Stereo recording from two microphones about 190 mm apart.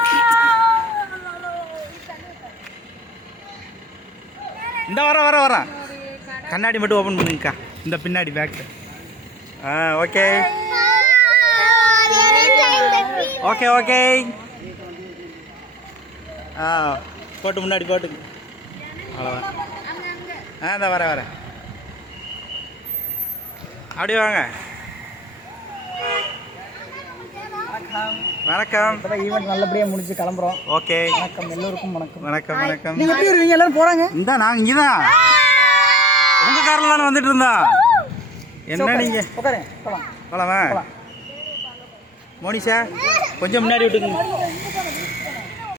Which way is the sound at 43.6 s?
30° left (ahead or behind).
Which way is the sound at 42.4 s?
15° left (ahead or behind).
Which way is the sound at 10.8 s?
15° right (ahead or behind).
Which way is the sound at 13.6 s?
10° left (ahead or behind).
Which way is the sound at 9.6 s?
10° left (ahead or behind).